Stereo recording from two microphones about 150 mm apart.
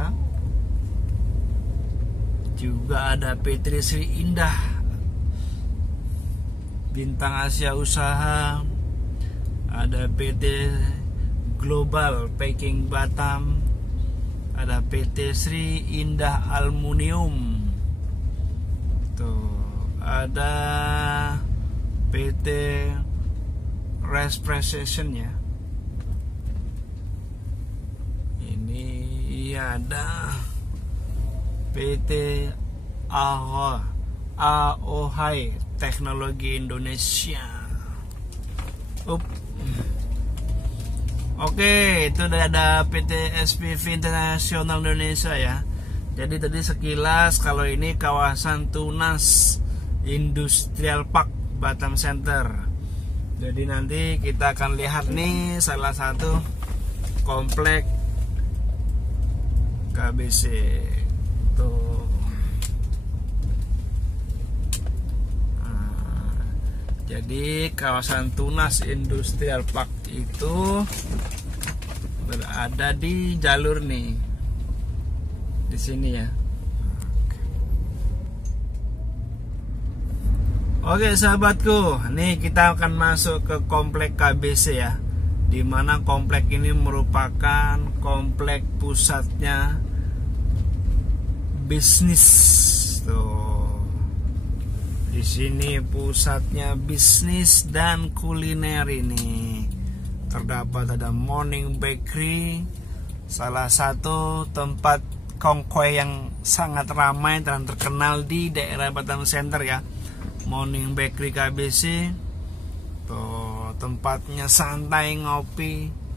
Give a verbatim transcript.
Juga ada Petri Sri Indah, Bintang Asia Usaha, ada P T Global Packing Batam, ada P T Sri Indah Aluminium, tuh ada P T Rice Precision ya. Ini ada P T Aohai Teknologi Indonesia. Up. Oke, itu udah ada P T S P V Internasional Indonesia ya. Jadi tadi sekilas kalau ini kawasan Tunas Industrial Park Batam Center. Jadi nanti kita akan lihat nih salah satu komplek K B C. Tuh. Nah, jadi kawasan Tunas Industrial Park itu berada di jalur nih, di sini ya. Oke sahabatku, nih kita akan masuk ke komplek K B C ya, dimana komplek ini merupakan komplek pusatnya bisnis. Tuh, di sini pusatnya bisnis dan kuliner ini. Terdapat ada Morning Bakery, salah satu tempat kongkoy yang sangat ramai dan terkenal di daerah Batam Center ya. Morning Bakery K B C, tuh tempatnya santai ngopi,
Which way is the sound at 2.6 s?
Centre (ahead or behind).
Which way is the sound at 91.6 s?
5° right (ahead or behind).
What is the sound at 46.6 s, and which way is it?
Speech, 5° right (ahead or behind).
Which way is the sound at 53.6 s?
10° right (ahead or behind).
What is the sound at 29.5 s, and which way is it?
Music, centre (ahead or behind).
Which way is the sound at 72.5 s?
Centre (ahead or behind).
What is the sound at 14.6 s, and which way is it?
Speech, centre (ahead or behind).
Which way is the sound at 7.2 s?
10° right (ahead or behind).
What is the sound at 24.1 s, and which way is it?
Speech, 5° right (ahead or behind).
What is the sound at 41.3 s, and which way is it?
Speech, 5° right (ahead or behind).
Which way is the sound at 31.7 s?
15° right (ahead or behind).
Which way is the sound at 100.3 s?
15° right (ahead or behind).